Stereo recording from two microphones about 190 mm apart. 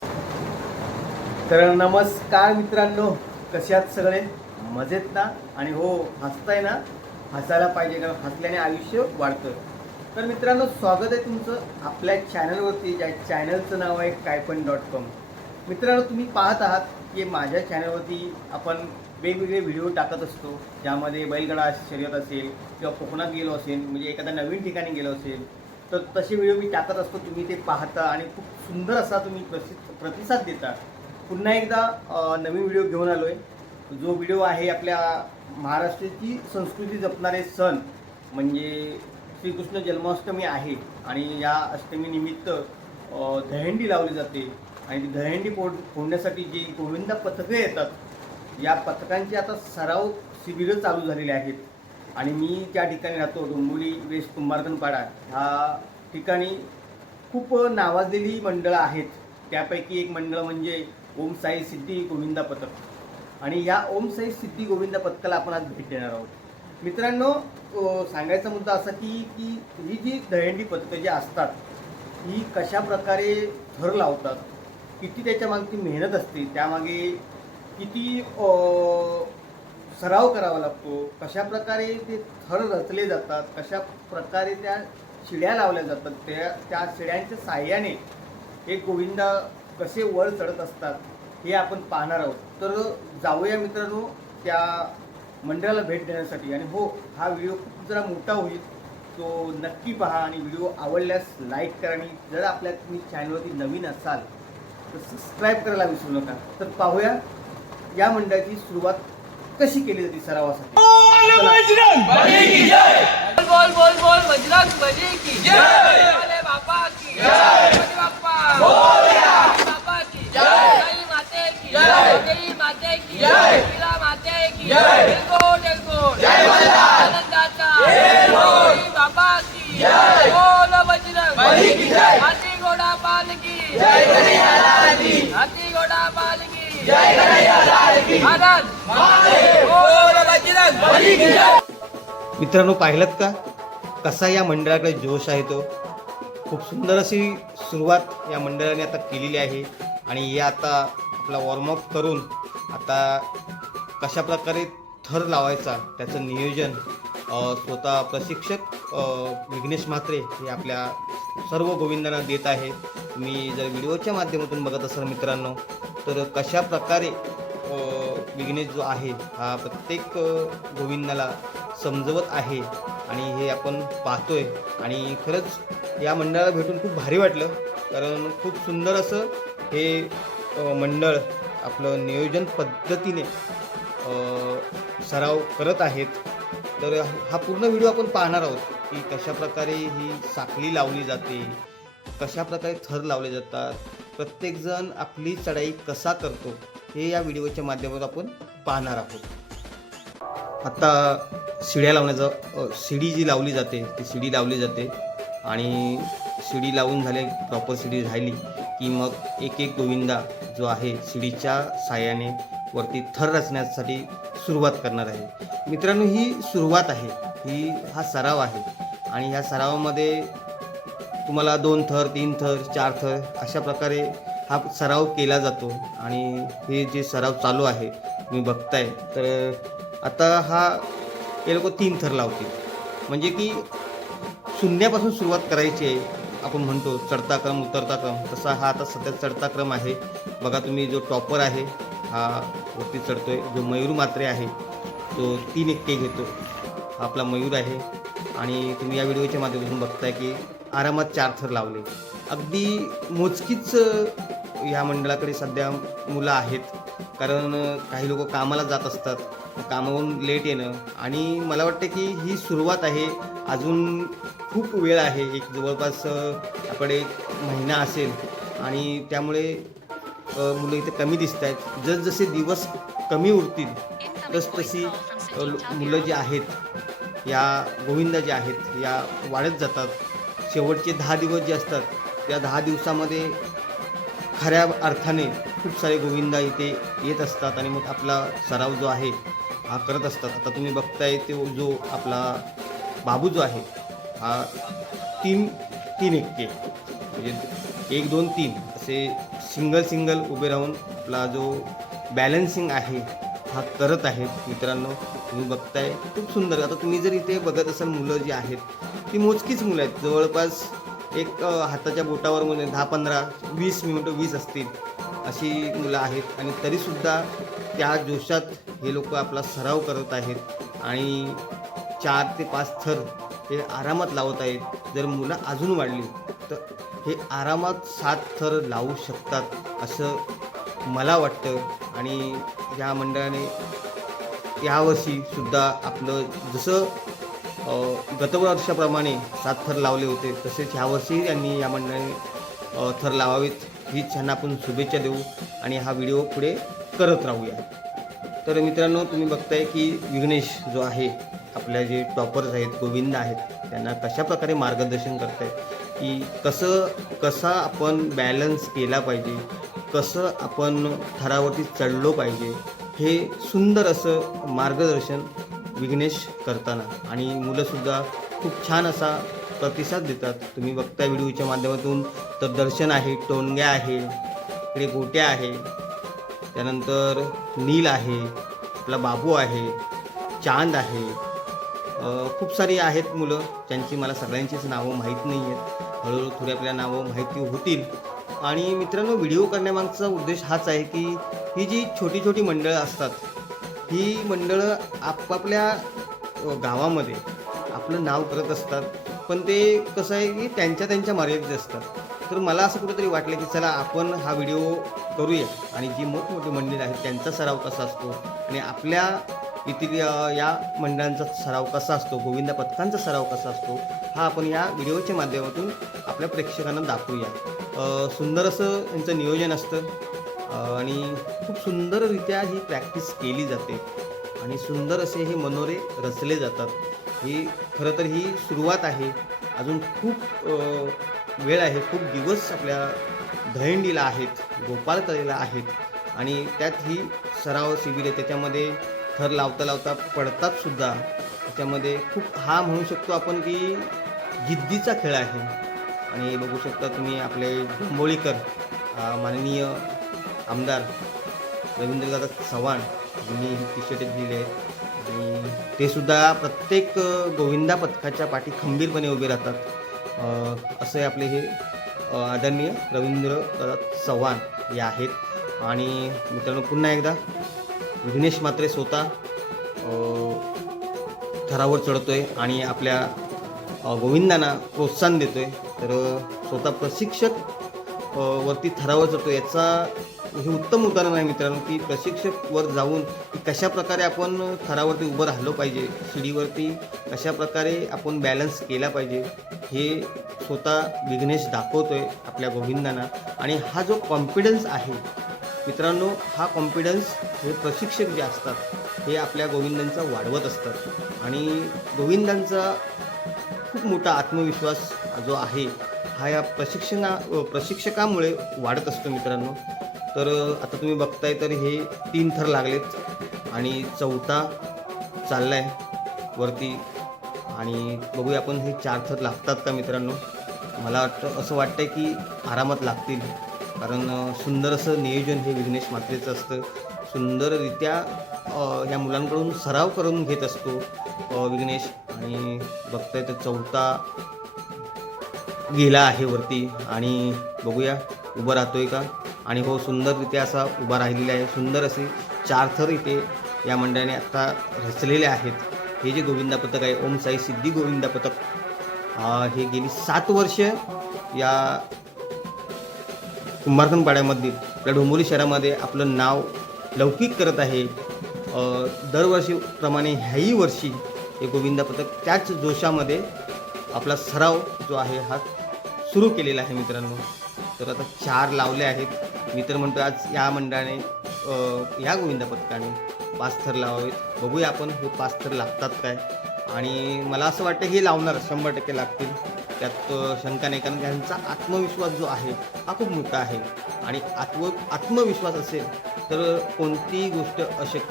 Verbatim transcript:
तर नमस्कार मित्रांनो, कसे आहात सगळे? मजेत ना? आणि हो, हसताय ना? हसायला पाहिजे, कारण हसल्याने आयुष्य वाढतं. तर मित्रांनो, स्वागत आहे तुमचं आपल्या चॅनलवरती, ज्या चॅनलचं नाव आहे काय पण डॉट कॉम. मित्रांनो, तुम्ही पाहत आहात की माझ्या चॅनलवरती आपण वेगवेगळे व्हिडिओ टाकत असतो, ज्यामध्ये बैलगाडा शर्यत असेल किंवा कोकणात गेलो असेल, म्हणजे एखाद्या नवीन ठिकाणी गेलो असेल तर तसे व्हिडिओ मी टाकत असतो. तुम्ही ते पाहता आणि खूप सुंदर असा तुम्ही प्रतिसाद देता. पुन्हा एकदा नवीन व्हिडिओ घेऊन आलो आहे. जो व्हिडिओ आहे आपल्या महाराष्ट्राची संस्कृती जपणारे सण म्हणजे श्रीकृष्ण जन्माष्टमी आहे, आणि या अष्टमीनिमित्त दहीहंडी लावली जाते. आणि ती दहीहंडी फोड फोडण्यासाठी जी गोविंदा पथकं येतात, या पथकांचे आता सराव शिबिरं चालू झालेले आहेत. आणि मी त्या ठिकाणी राहतो, डोंबिवली वेस्ट कुंभारकनपाडा ह्या ठिकाणी खूप नावाजलेली मंडळं आहेत. त्यापैकी एक मंडळ म्हणजे ओम साई सिद्धी गोविंदा पथक, आणि या ओम साई सिद्धी गोविंदा पथकाला आपण आज भेट देणार आहोत. मित्रांनो, सांगायचा मुद्दा असा की की ही जी दहीहंडी पथकं जी असतात ही कशा प्रकारे थर लावतात, किती त्याच्यामागची मेहनत असते, त्यामागे किती सराव करावा लागतो, कशा प्रकारे ते थर रचले जातात, कशा प्रकारे त्या शिड्या लावल्या जातात, त्या त्या शिड्यांच्या साह्याने एक गोविंदा कसे वर चढत असतात हे आपण पाहणार आहोत. तर जाऊया मित्रांनो त्या मंडळाला भेट देण्यासाठी. आणि हो, हा व्हिडिओ खूप जरा मोठा होईल, तो नक्की पहा. आणि व्हिडिओ आवडल्यास लाईक करा, आणि जर आपल्या तुम्ही चॅनलवरती नवीन असाल तर सबस्क्राईब करायला विसरू नका. तर पाहूया या मंडळाची सुरुवात कशी केली जाते सरावासाठी. बोल बोल बोल बजरंग बली की जय, भोले बाबा की जय, भोले बाबा भोले बाबा की जय, काली माते की जय, देवी माते की जय, शीला माते की जय, डेंगो डेंगो जय मल्हार आनंदाचा भोले बाबा की जय, बोल बजरंग बली की जय, हाथी घोडा पाल की जय, कन्हैया लाल की, हाथी घोडा पाल की जय, कन्हैया लाल की, आनंद महादेव, बोल बजरंग बली की जय. मित्रांनो, पाहिलं का कसा या मंडळाकडे जोश आहे तो. खूप सुंदर अशी सुरुवात या मंडळाने आता केलेली आहे. आणि हे आता आपला वॉर्मअप करून आता कशा प्रकारे थर लावायचा त्याचं नियोजन स्वतः प्रशिक्षक विघ्नेश म्हात्रे हे आपल्या सर्व गोविंदांना देत आहे. तुम्ही जर व्हिडिओच्या माध्यमातून बघत असाल मित्रांनो तर कशा प्रकारे विघ्नेश जो आहे हा प्रत्येक गोविंदाला समजवत आहे आणि हे आपण पाहतोय. आणि खरंच या मंडळाला भेटून खूप भारी वाटलं, कारण खूप सुंदर असं हे मंडळ आपलं नियोजन पद्धतीने सराव करत आहेत. तर हा पूर्ण व्हिडिओ आपण पाहणार आहोत की कशाप्रकारे ही साखळी लावली जाते, कशाप्रकारे थर लावले जातात, प्रत्येकजण आपली चढाई कसा करतो हे या व्हिडिओच्या माध्यमातून आपण पाहणार आहोत. आता शिड्या लावण्याचं शिडी जी लावली जाते ती शिडी लावली जाते आणि शिडी लावून झाले प्रॉपर शिडी राहिली की मग एक एक गोविंदा जो आहे शिडीच्या साहाय्याने वरती थर रचण्यासाठी सुरुवात करणार आहे. मित्रांनो, ही सुरुवात आहे, ही हा सराव आहे आणि ह्या सरावामध्ये तुम्हाला दोन थर, तीन थर, चार थर अशा प्रकारे हा सराव केला जातो. आणि हे जे सराव चालू आहे तुम्ही बघताय, तर आता हा हे लोक तीन थर लावतील, म्हणजे की शून्यापासून सुरुवात करायची आहे. आपण म्हणतो चढता क्रम उतरता क्रम, तसा हा आता सध्या चढता क्रम आहे. बघा तुम्ही, जो टॉपर आहे हा वरती चढतोय, जो मयूर मात्रे आहे तो तीन एक्के घेतो, हा आपला मयूर आहे. आणि तुम्ही या व्हिडिओच्या माध्यमातून बघताय की आरामात चार थर लावले. अगदी मोजकीच ह्या मंडळाकडे सध्या मुलं आहेत, कारण काही लोक कामाला जात असतात, कामावरून लेट येणं. आणि मला वाटतं की ही सुरुवात आहे, अजून खूप वेळ आहे, एक जवळपास आपले महिना असेल आणि त्यामुळे मुलं इथे कमी दिसत आहेत. जसजसे दिवस कमी उरतील तसतशी मुलं जी आहेत या गोविंदा जे आहेत या वाढत जातात. शेवटचे दहा दिवस जे असतात त्या दहा दिवसामध्ये खऱ्या अर्थाने खूप सारे गोविंदा इथे येत असतात आणि मग आपला सराव जो आहे हा करत असतात. आता तुम्ही बघताय तो जो आपला बाबू जो आहे हा तीन तीन एक्के म्हणजे एक दोन तीन असे सिंगल सिंगल उभे राहून आपला जो बॅलन्सिंग आहे हा करत आहेत. मित्रांनो, तुम्ही बघताय खूप सुंदर. आता तुम्ही जर इथे बघत असाल मुलं जी आहेत ती मोजकीच मुलं आहेत, जवळपास एक हाताच्या बोटावर म्हणजे दहा पंधरा वीस मिनिटं वीस असतील अशी मुलं आहेत. आणि तरीसुद्धा त्या जोशात हे लोक आपला सराव करत आहेत आणि चार ते पाच थर हे आरामात लावत आहेत. जर मुलं अजून वाढली तर हे आरामात सात थर लावू शकतात असं मला वाटतं. आणि या मंडळाने यावर्षीसुद्धा आपलं जसं गतवर्षाप्रमाणे सात थर लावले होते तसेच ह्यावर्षीही त्यांनी या मंडळाने थर लावावेत हीच त्यांना आपण शुभेच्छा देऊ आणि हा व्हिडिओ पुढे करत राहूया. तर मित्रांनो, तुम्ही बघताय की विघ्नेश जो आहे, आपल्या जे टॉपर्स आहेत, गोविंद आहेत, त्यांना कशा प्रकारे मार्गदर्शन करत आहेत की कसं कसा आपण बॅलन्स केला पाहिजे, कसं आपण थरावरती चढलो पाहिजे, हे सुंदर असं मार्गदर्शन विघ्नेश करताना. आणि मुलंसुद्धा खूप छान असा प्रतिसाद देतात. तुम्ही बघताय व्हिडिओच्या माध्यमातून तर दर्शन आहे, टोनग्या आहे, इकडे गोट्या आहे, त्यानंतर नील आहे, आपला बाबू आहे, चांद आहे, खूप सारी आहेत मुलं ज्यांची मला सगळ्यांचीच नावं माहीत नाही आहेत. हळूहळू थोडी आपल्या नावं माहिती होतील. आणि मित्रांनो, व्हिडिओ करण्यामागचा उद्देश हाच आहे की ही जी छोटी छोटी मंडळं असतात, ही मंडळं आपापल्या गावामध्ये आपलं नाव करत असतात, पण ते कसं आहे की त्यांच्या त्यांच्या मर्यादेत असतात. तर मला असं कुठेतरी वाटलं की चला आपण हा व्हिडिओ करूया आणि जी मोठमोठी मंडळी आहेत त्यांचा सराव कसा असतो आणि आपल्या इथील या मंडळांचा सराव कसा असतो, गोविंदा पथकांचा सराव कसा असतो, हा आपण या व्हिडिओच्या माध्यमातून आपल्या प्रेक्षकांना दाखवूया. सुंदर असं यांचं नियोजन असतं आणि खूप सुंदररित्या ही प्रॅक्टिस केली जाते आणि सुंदर असे हे मनोरे रचले जातात. ही खरं तर ही सुरुवात आहे, अजून खूप वेळ आहे, खूप दिवस आपल्या दहीहंडीला आहेत, गोपाळकलेला आहेत आणि त्यात ही सराव शिबिर आहे. त्याच्यामध्ये थर लावता लावता पडतातसुद्धा. त्याच्यामध्ये खूप हा म्हणू शकतो आपण की जिद्दीचा खेळ आहे. आणि बघू शकता तुम्ही आपले डोंबोळीकर, माननीय आमदार रवींद्रदादा चव्हाण यांनी ही टी शर्ट दिली आहेत आणि ते सुद्धा प्रत्येक गोविंदा पथकाच्या पाठी खंबीरपणे उभे राहतात. असे आपले हे आदरणीय रवींद्रदादा चव्हाण हे आहेत. आणि मित्रांनो, पुन्हा एकदा विघ्नेश मात्रे स्वतः थरावर चढतोय आणि आपल्या गोविंदांना प्रोत्साहन देतोय. तर स्वतः प्रशिक्षक वरती थरावर चढतो याचा हे उत्तम उदाहरण आहे मित्रांनो की प्रशिक्षक वर जाऊन कशा प्रकारे आपण थरावरती उभं राहिलो पाहिजे, शिडीवरती कशा प्रकारे आपण बॅलन्स केला पाहिजे हे स्वतः विघ्नेश दाखवतोय आपल्या गोविंदांना. आणि हा जो कॉन्फिडन्स आहे मित्रांनो, हा कॉन्फिडन्स हे प्रशिक्षक जे असतात हे आपल्या गोविंदांचा वाढवत असतात आणि गोविंदांचा खूप मोठा आत्मविश्वास जो आहे हा या प्रशिक्षणा प्रशिक्षकामुळे वाढत असतो मित्रांनो. तर आता तुम्ही बघताय तर हे तीन थर लागलेत आणि चौथा चालला आहे वरती आणि बघूया आपण हे चार थर लागतात का मित्रांनो. मला वाटतं असं वाटतं की आरामात लागतील, कारण सुंदर असं नियोजन हे विघ्नेश मात्रेचं असतं. सुंदररित्या या मुलांकडून सराव करून घेत असतो विघ्नेश. आणि बघताय तर चौथा गेला आहे वरती आणि बघूया उभं राहतोय का. आणि हो, सुंदररित्या असा उभा राहिलेला आहे. सुंदर असे चार थर इथे या मंडळाने आत्ता रचलेले आहेत. हे जे गोविंदा पथक आहे, ओम साई सिद्धी गोविंदा पथक, हे गेली सात वर्ष या कुंभारखंड पाड्यामधील आपल्या डोंबिवली शहरामध्ये आपलं नाव लौकिक करत आहे. दरवर्षीप्रमाणे ह्याही वर्षी हे गोविंदा पथक त्याच जोशामध्ये आपला सराव जो आहे हा सुरू केलेला आहे मित्रांनो. तर आता चार लावले आहेत. मी तर म्हणतो आज या मंडळाने या गोविंदा पथकाने पाच थर लावावेत. बघूया आपण हे पाच थर लागतात काय. आणि मला असं वाटतं हे लावणार शंभर टक्के लागतील, त्यात शंका नाही, कारण त्यांचा आत्मविश्वास जो आहे हा खूप मोठा आहे आणि आत्म आत्मविश्वास असेल तर कोणतीही गोष्ट अशक्य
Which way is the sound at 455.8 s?
Centre (ahead or behind).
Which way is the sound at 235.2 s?
Centre (ahead or behind).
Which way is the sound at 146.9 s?
5° right (ahead or behind).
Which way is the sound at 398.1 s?
5° right (ahead or behind).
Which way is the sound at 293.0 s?
5° right (ahead or behind).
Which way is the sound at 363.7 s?
5° right (ahead or behind).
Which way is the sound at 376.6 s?
5° right (ahead or behind).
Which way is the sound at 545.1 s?
Centre (ahead or behind).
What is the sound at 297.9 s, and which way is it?
Speech, centre (ahead or behind).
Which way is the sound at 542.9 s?
70° right (ahead or behind).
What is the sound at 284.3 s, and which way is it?
Speech, centre (ahead or behind).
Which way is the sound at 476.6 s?
Centre (ahead or behind).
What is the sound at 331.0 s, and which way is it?
A man's voice, centre (ahead or behind).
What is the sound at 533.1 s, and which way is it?
A man's voice, centre (ahead or behind).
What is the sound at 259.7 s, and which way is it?
Speech, centre (ahead or behind).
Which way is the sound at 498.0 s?
Centre (ahead or behind).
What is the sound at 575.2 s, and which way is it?
Speech, centre (ahead or behind).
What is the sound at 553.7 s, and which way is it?
A man's voice, centre (ahead or behind).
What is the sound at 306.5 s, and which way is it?
A man's voice, centre (ahead or behind).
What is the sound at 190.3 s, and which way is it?
Speech, centre (ahead or behind).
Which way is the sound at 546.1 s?
75° right (ahead or behind).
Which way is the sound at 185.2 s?
5° right (ahead or behind).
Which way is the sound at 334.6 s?
Centre (ahead or behind).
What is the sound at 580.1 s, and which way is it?
Speech, centre (ahead or behind).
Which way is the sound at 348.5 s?
Centre (ahead or behind).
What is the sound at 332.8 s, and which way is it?
A man's voice, centre (ahead or behind).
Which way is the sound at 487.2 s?
Centre (ahead or behind).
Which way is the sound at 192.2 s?
Centre (ahead or behind).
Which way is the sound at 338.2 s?
5° right (ahead or behind).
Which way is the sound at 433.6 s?
Centre (ahead or behind).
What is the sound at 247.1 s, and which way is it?
Speech, centre (ahead or behind).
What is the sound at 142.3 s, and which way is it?
A man's voice, 5° right (ahead or behind).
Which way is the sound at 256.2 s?
Centre (ahead or behind).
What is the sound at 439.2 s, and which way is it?
Speech, centre (ahead or behind).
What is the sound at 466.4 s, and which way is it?
Speech, centre (ahead or behind).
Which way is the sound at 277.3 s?
Centre (ahead or behind).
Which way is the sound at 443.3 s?
70° right (ahead or behind).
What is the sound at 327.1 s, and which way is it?
A man's voice, centre (ahead or behind).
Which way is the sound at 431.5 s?
Centre (ahead or behind).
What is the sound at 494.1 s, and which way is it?
Speech, centre (ahead or behind).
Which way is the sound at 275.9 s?
Centre (ahead or behind).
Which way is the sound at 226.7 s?
Centre (ahead or behind).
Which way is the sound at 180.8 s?
Centre (ahead or behind).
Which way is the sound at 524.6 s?
Centre (ahead or behind).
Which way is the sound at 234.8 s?
5° right (ahead or behind).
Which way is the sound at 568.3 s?
Centre (ahead or behind).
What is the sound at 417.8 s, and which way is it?
Speech, 5° right (ahead or behind).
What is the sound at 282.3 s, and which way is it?
Speech, centre (ahead or behind).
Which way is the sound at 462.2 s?
Centre (ahead or behind).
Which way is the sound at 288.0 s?
Centre (ahead or behind).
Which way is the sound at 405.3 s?
Centre (ahead or behind).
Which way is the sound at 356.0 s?
Centre (ahead or behind).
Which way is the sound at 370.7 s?
Centre (ahead or behind).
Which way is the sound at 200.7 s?
5° right (ahead or behind).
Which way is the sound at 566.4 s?
Centre (ahead or behind).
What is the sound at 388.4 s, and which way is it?
Speech, 5° right (ahead or behind).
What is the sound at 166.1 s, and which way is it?
Speech, 5° right (ahead or behind).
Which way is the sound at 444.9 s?
5° right (ahead or behind).